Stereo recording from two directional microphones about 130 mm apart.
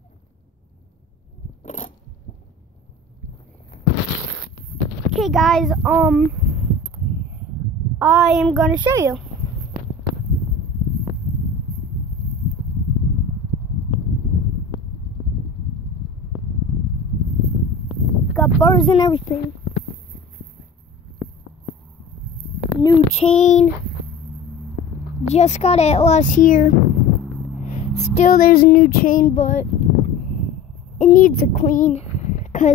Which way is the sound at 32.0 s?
70° left (ahead or behind).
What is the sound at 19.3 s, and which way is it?
Speech, 85° left.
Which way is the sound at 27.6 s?
60° left (ahead or behind).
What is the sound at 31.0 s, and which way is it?
Speech, 90° left.